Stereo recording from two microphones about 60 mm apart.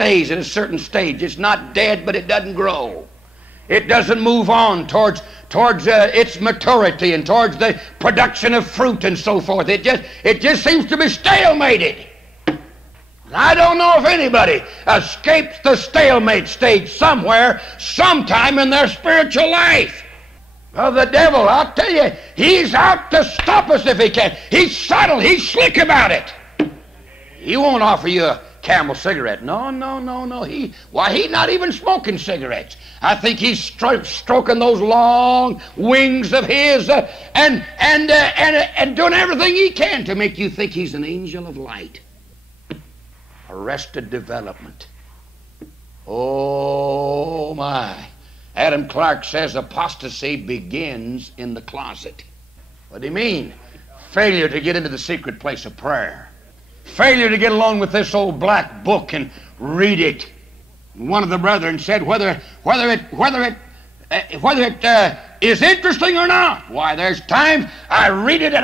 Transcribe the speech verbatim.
stays at a certain stage. It's not dead, but it doesn't grow. It doesn't move on towards towards uh, its maturity and towards the production of fruit and so forth. It just it just seems to be stalemated. And I don't know if anybody escapes the stalemate stage somewhere, sometime in their spiritual life. Well, the devil, I'll tell you, he's out to stop us if he can. He's subtle. He's slick about it. He won't offer you a Camel cigarette. No, no, no, no. He, why, he's not even smoking cigarettes. I think he's stro stroking those long wings of his uh, and, and, uh, and, uh, and doing everything he can to make you think he's an angel of light. Arrested development. Oh, my. Adam Clark says apostasy begins in the closet. What do you mean? Failure to get into the secret place of prayer. Failure to get along with this old black book and read it. One of the brethren said whether whether it whether it uh, whether it uh, is interesting or not. Why, there's times I read it and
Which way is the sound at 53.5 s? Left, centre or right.
Right.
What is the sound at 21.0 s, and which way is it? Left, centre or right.
A man's voice, centre.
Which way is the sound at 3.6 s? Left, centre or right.
Right.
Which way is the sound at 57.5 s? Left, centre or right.
Centre.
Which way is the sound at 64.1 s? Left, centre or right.
Right.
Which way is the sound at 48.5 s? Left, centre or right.
Centre.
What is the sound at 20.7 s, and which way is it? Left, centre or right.
A man's voice, right.